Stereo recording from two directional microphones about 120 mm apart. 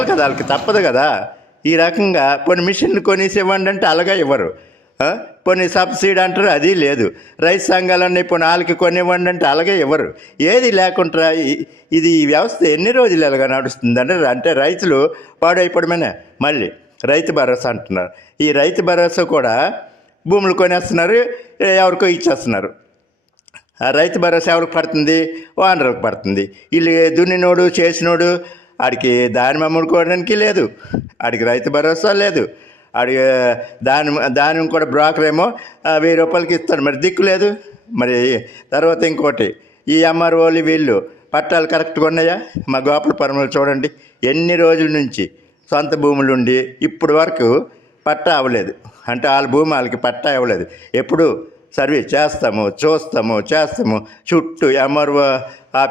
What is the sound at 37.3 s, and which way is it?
A man's voice, 15° left (ahead or behind).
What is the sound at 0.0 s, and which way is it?
A man's voice, 15° left (ahead or behind).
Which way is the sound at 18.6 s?
15° left (ahead or behind).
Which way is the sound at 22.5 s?
25° left (ahead or behind).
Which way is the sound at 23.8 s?
20° left (ahead or behind).